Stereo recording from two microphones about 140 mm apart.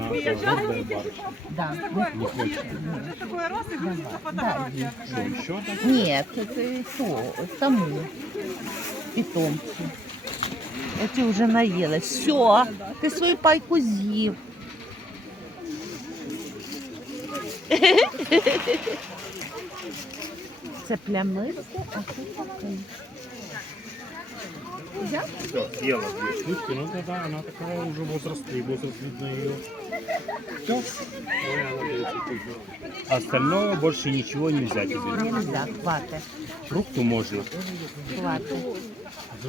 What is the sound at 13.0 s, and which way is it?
Speech, 30° right (ahead or behind).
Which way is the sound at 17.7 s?
Centre (ahead or behind).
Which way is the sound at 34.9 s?
15° left (ahead or behind).